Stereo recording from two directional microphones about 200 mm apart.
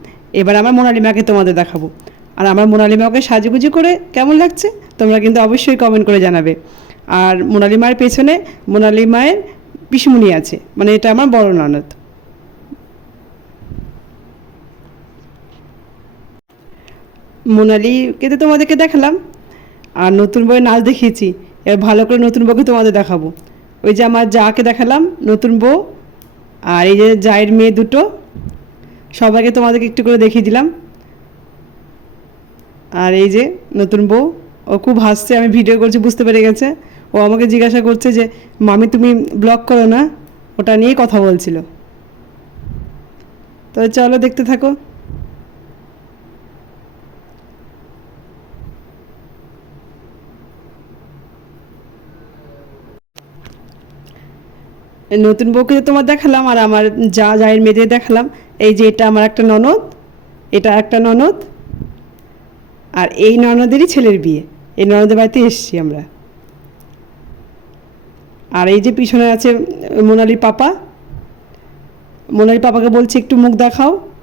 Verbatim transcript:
এবার আমার মোনালিমাকে তোমাদের দেখাবো। আর আমার মোনালিমাকে সাজুগুজু করে কেমন লাগছে তোমরা কিন্তু অবশ্যই কমেন্ট করে জানাবে। আর মোনালিমার পেছনে মোনালিমায়ের পিসমুনি আছে, মানে এটা আমার বড় ননদ। মোনালিকে তো তোমাদেরকে দেখালাম, আর নতুন বউয়ের নাচ দেখিয়েছি। এবার ভালো করে নতুন বউকে তোমাদের দেখাবো। ওই যে আমার যাকে দেখালাম নতুন বউ, আর এই যে জায়ের মেয়ে দুটো, সবাইকে তোমাদেরকে একটু করে দেখিয়ে দিলাম। আর এই যে নতুন বউ, ও খুব হাসছে, আমি ভিডিও করছি বুঝতে পেরে গেছে। ও আমাকে জিজ্ঞাসা করছে যে মামি তুমি ব্লগ করো না, ওটা নিয়ে কথা বলছিল। তো চলো দেখতে থাকো। নতুন বউকে তোমার দেখালাম, আর আমার যা জায়ের মেয়েদের দেখালাম। এই যে এটা আমার একটা ননদ, এটা একটা ননদ, আর এই ননদেরই ছেলের বিয়ে। এই ননদের বাড়িতে এসেছি আমরা। আর এই যে পিছনে আছে মোনালির পাপা। মোনালির পাপাকে বলছি একটু মুখ দেখাও।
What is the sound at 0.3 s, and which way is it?
A man's voice, 40° right (ahead or behind).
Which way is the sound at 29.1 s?
35° right (ahead or behind).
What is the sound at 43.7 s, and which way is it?
A man's voice, 35° right (ahead or behind).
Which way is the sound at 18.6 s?
35° right (ahead or behind).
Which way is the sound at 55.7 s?
35° right (ahead or behind).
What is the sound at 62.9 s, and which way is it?
Speech, 35° right (ahead or behind).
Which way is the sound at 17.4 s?
30° right (ahead or behind).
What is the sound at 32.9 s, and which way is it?
Speech, 35° right (ahead or behind).